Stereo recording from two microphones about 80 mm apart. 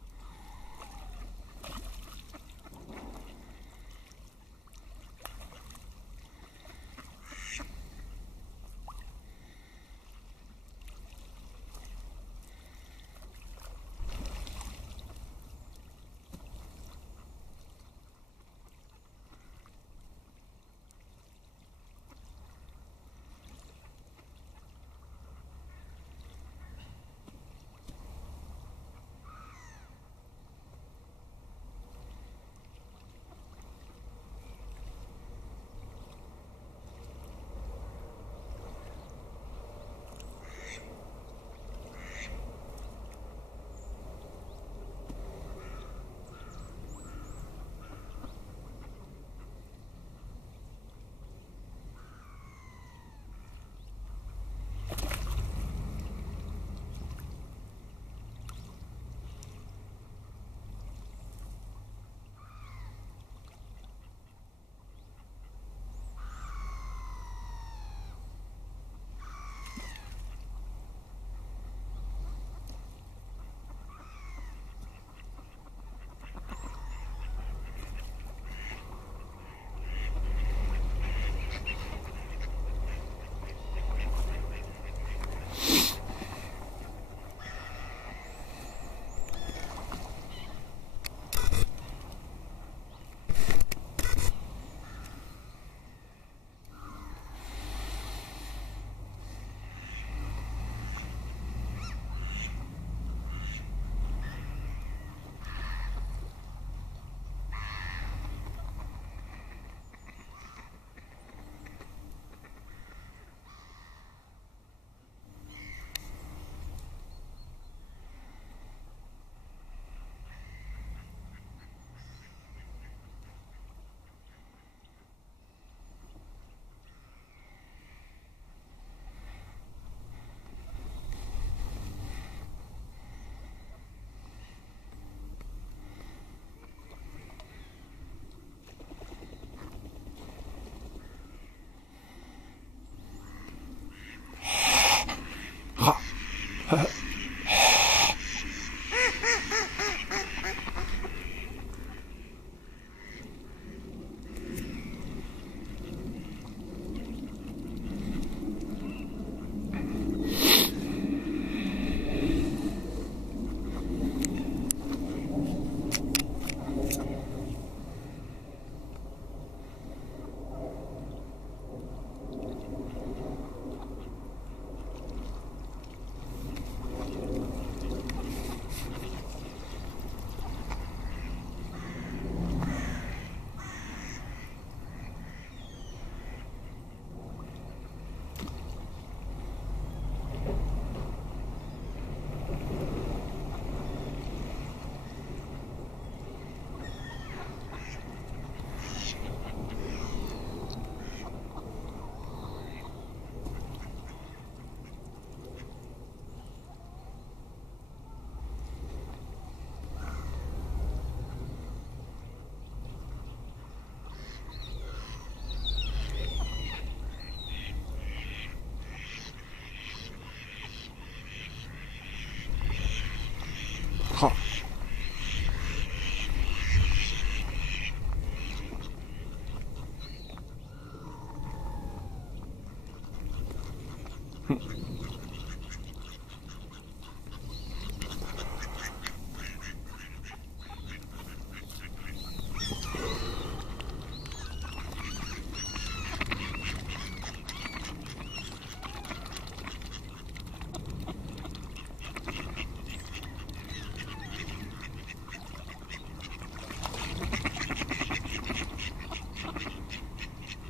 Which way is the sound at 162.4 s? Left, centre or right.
Centre.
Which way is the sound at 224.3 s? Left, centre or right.
Centre.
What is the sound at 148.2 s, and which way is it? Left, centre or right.
Dog, centre.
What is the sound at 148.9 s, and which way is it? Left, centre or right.
Quack, left.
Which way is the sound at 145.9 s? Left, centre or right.
Centre.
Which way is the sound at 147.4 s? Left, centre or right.
Right.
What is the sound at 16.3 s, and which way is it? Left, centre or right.
Boat, centre.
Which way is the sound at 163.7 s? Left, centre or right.
Centre.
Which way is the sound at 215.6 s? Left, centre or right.
Centre.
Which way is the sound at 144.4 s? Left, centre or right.
Centre.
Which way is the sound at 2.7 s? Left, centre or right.
Right.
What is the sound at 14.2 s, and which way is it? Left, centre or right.
Boat, centre.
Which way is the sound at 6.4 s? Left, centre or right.
Right.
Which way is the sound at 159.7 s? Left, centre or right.
Centre.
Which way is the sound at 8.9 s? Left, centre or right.
Right.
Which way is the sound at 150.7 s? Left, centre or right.
Left.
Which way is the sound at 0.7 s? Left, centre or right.
Right.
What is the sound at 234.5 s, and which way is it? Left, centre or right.
Dog, centre.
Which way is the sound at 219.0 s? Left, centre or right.
Centre.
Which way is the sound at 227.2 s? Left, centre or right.
Centre.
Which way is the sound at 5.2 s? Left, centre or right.
Right.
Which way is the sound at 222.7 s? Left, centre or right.
Centre.